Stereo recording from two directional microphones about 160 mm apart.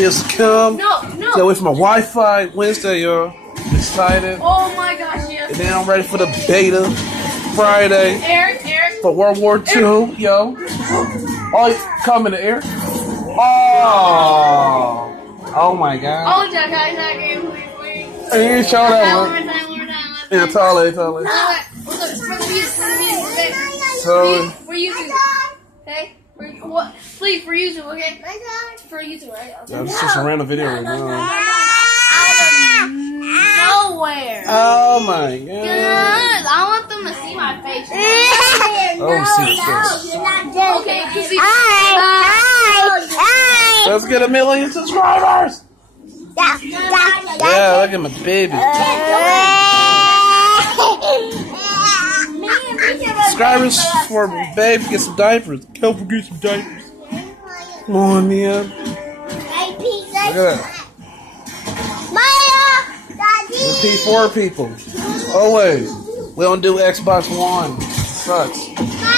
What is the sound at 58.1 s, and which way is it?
Music, 10° right (ahead or behind).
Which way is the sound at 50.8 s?
25° right (ahead or behind).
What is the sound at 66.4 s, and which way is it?
Speech, 10° left (ahead or behind).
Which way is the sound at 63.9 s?
20° left (ahead or behind).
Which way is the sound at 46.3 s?
10° left (ahead or behind).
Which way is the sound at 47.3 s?
Centre (ahead or behind).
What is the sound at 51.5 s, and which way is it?
Music, 10° right (ahead or behind).